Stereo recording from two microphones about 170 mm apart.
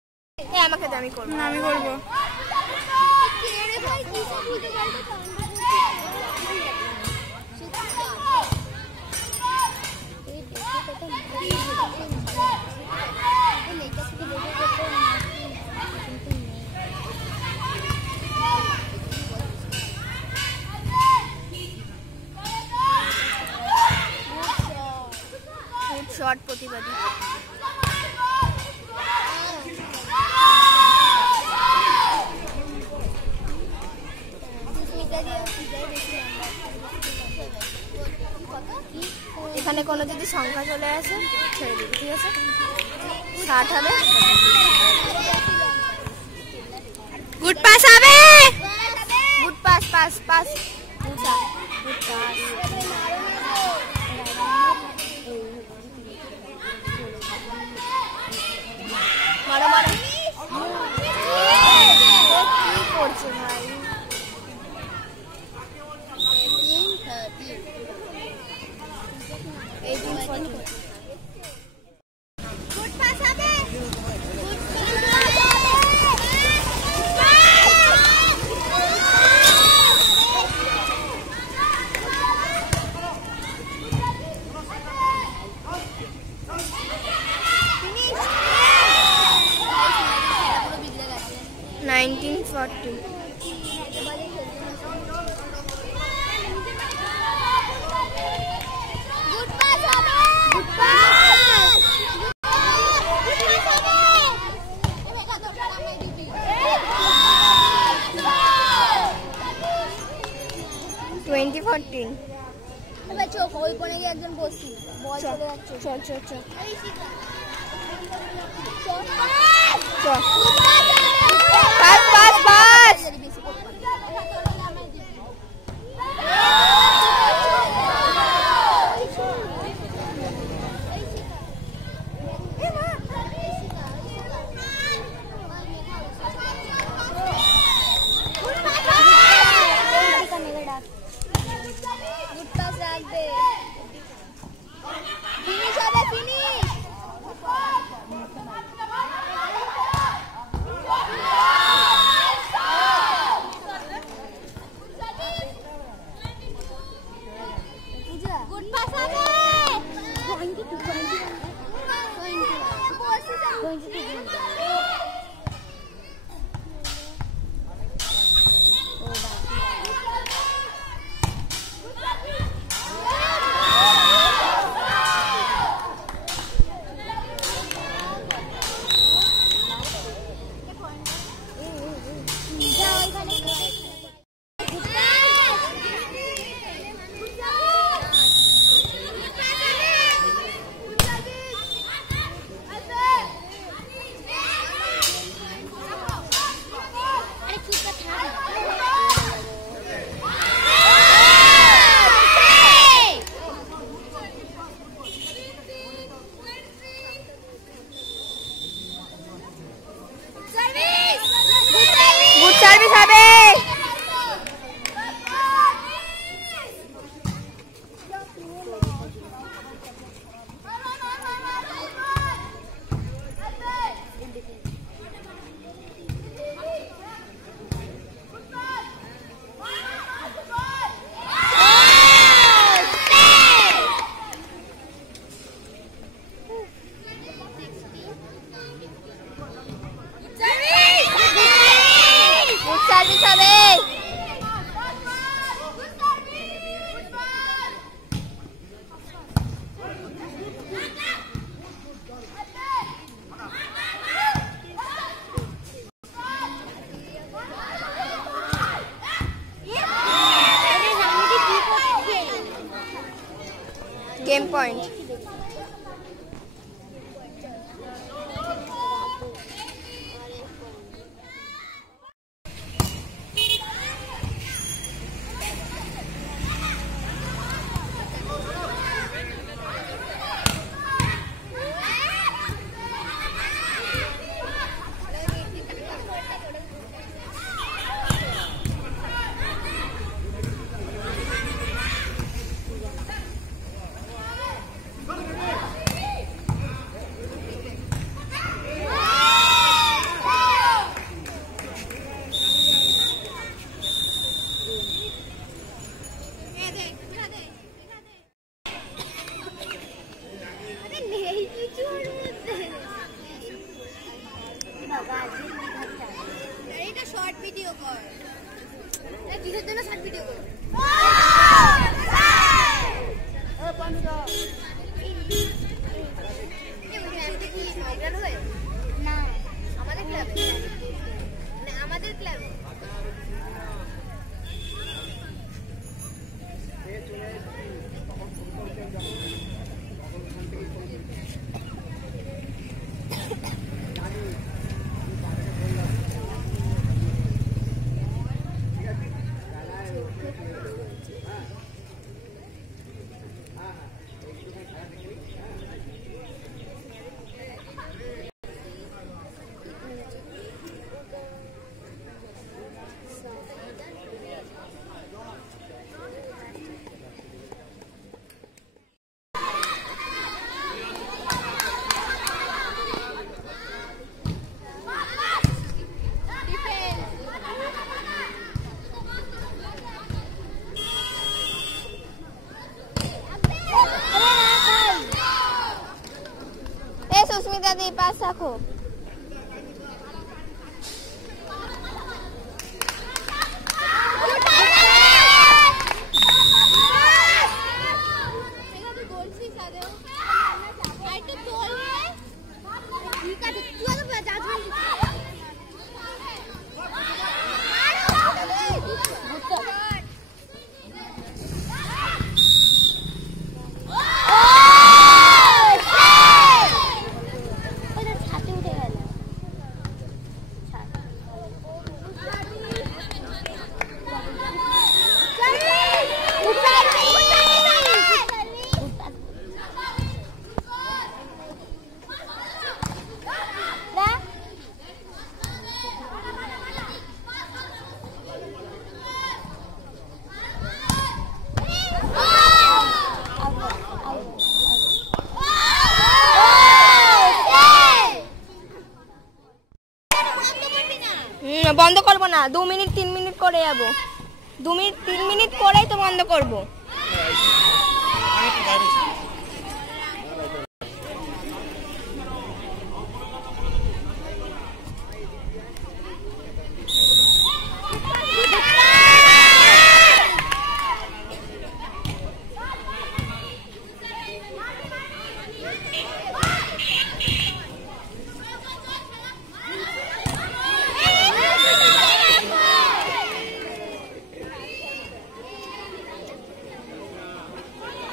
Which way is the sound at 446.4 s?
30° right (ahead or behind).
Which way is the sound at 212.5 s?
5° left (ahead or behind).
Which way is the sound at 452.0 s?
10° right (ahead or behind).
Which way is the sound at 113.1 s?
20° left (ahead or behind).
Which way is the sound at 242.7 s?
Centre (ahead or behind).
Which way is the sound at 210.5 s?
65° right (ahead or behind).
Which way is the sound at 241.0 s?
35° right (ahead or behind).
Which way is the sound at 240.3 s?
65° right (ahead or behind).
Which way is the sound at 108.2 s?
Centre (ahead or behind).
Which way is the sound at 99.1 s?
25° left (ahead or behind).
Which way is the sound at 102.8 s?
30° right (ahead or behind).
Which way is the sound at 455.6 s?
5° right (ahead or behind).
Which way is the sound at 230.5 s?
Centre (ahead or behind).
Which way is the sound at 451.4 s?
5° left (ahead or behind).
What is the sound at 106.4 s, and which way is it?
Crowd, 35° right (ahead or behind).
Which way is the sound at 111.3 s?
10° left (ahead or behind).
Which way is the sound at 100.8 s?
20° right (ahead or behind).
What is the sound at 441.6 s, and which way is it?
Run, 30° right (ahead or behind).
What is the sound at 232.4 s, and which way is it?
Crowd, 35° right (ahead or behind).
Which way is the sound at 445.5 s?
Centre (ahead or behind).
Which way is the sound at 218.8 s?
15° right (ahead or behind).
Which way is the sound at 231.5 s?
35° right (ahead or behind).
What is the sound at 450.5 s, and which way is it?
Children playing, 45° right (ahead or behind).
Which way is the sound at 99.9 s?
20° left (ahead or behind).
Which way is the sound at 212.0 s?
35° right (ahead or behind).